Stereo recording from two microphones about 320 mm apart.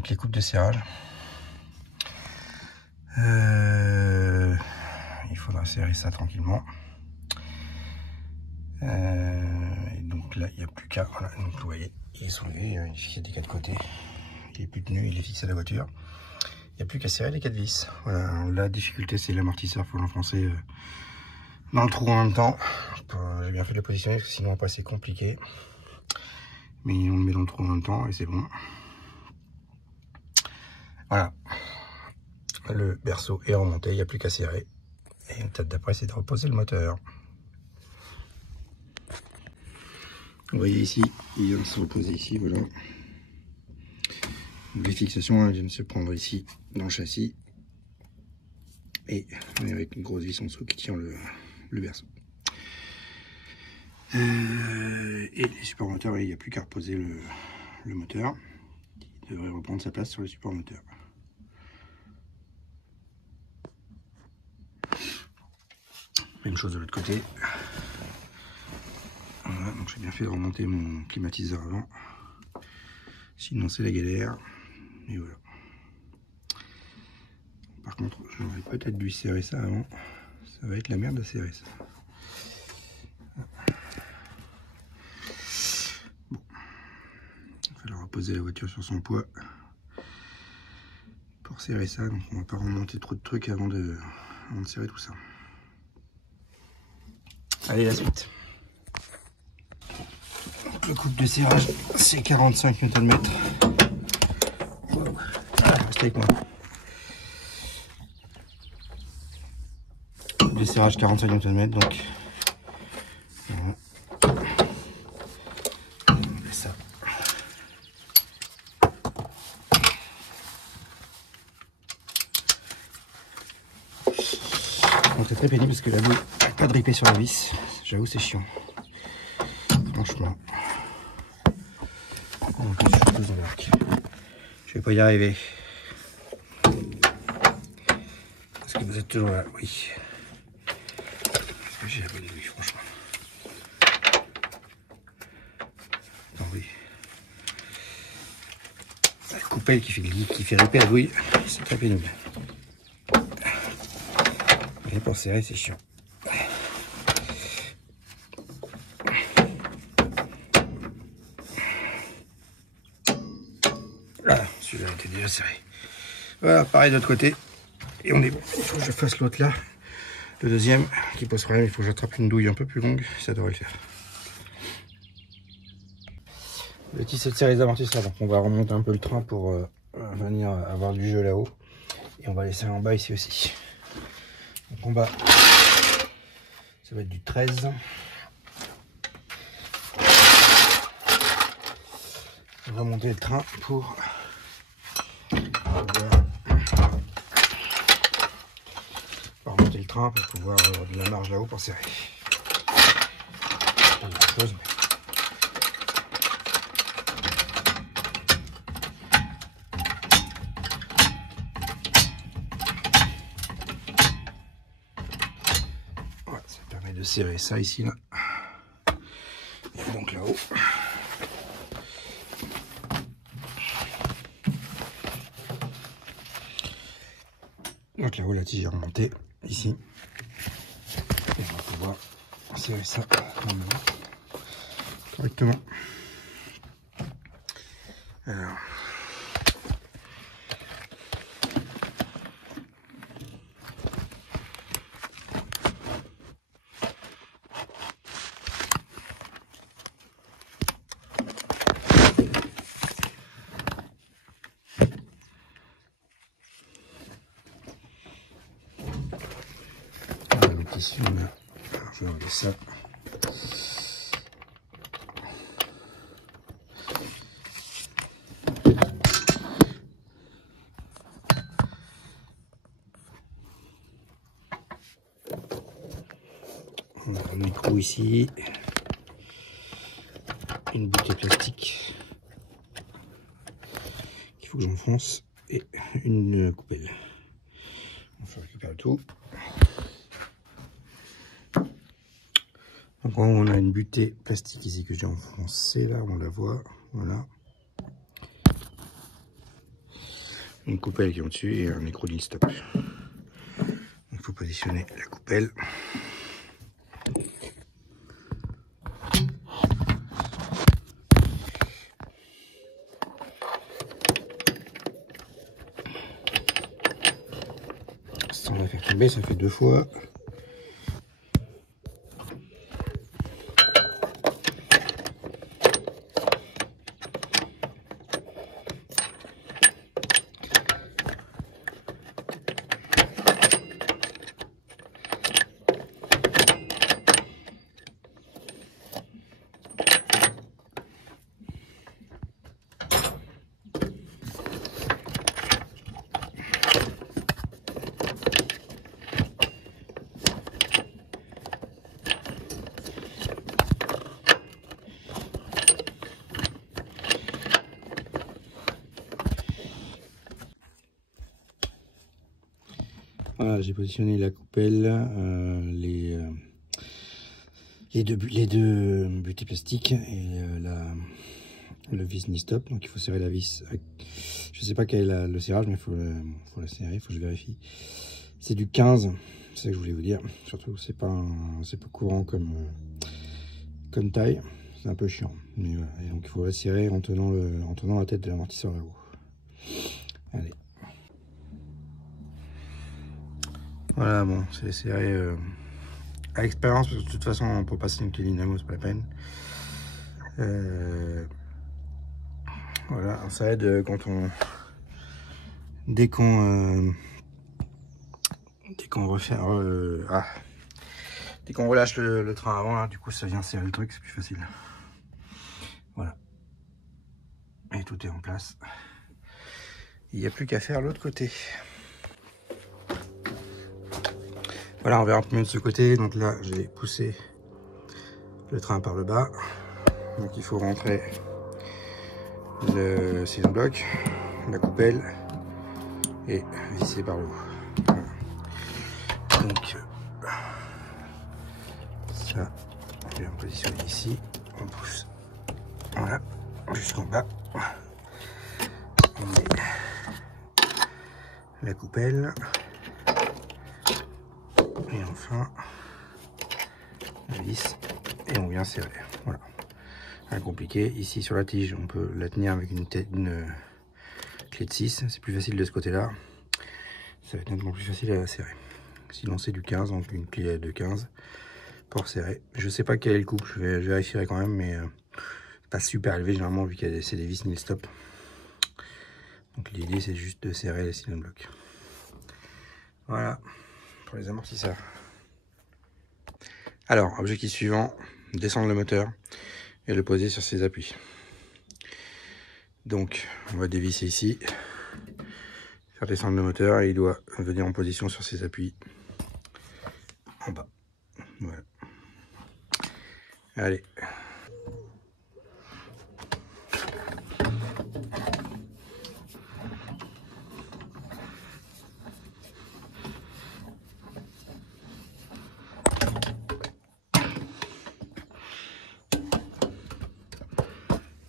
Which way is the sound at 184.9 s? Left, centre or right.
Right.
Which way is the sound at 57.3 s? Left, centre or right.
Right.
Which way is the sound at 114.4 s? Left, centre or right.
Left.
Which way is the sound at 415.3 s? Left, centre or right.
Centre.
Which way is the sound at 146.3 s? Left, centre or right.
Left.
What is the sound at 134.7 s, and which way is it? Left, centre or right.
Speech, left.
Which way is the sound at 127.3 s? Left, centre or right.
Centre.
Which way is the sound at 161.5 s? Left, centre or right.
Left.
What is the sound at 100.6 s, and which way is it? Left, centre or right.
Speech, left.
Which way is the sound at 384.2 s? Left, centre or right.
Centre.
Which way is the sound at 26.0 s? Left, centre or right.
Centre.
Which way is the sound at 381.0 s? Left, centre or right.
Centre.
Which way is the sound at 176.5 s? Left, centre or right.
Centre.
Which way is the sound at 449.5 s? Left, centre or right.
Centre.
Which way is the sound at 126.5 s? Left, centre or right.
Left.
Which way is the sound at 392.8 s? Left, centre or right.
Centre.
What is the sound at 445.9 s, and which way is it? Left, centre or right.
Speech, centre.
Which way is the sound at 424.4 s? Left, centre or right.
Centre.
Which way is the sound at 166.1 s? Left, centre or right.
Left.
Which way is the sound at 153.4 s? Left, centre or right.
Left.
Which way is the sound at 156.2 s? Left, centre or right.
Left.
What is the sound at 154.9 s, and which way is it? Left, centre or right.
Speech, left.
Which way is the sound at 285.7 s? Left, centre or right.
Centre.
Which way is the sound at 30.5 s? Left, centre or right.
Centre.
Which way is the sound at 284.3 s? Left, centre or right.
Left.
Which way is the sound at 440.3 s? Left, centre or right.
Centre.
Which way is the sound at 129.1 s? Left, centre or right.
Left.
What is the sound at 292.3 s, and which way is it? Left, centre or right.
Speech, centre.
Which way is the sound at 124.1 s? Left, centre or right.
Left.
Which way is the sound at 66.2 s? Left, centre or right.
Centre.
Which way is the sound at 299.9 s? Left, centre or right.
Centre.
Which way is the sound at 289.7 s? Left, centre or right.
Centre.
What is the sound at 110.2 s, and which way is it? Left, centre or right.
Speech, left.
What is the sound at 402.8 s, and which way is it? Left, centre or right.
Speech, centre.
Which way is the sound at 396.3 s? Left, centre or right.
Centre.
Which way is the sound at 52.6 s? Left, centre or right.
Centre.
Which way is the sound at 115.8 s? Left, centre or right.
Left.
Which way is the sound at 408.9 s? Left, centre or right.
Centre.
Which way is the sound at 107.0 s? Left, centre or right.
Left.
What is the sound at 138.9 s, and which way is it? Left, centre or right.
Speech, left.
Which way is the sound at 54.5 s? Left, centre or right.
Centre.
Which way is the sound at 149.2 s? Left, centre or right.
Left.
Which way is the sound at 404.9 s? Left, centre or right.
Centre.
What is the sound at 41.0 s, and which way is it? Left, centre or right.
Speech, left.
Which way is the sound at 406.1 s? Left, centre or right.
Right.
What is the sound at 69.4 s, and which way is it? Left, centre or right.
Speech, centre.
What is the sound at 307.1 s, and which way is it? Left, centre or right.
Vehicle, right.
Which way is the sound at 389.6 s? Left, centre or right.
Centre.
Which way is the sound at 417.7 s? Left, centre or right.
Centre.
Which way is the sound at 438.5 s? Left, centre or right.
Centre.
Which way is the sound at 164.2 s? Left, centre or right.
Left.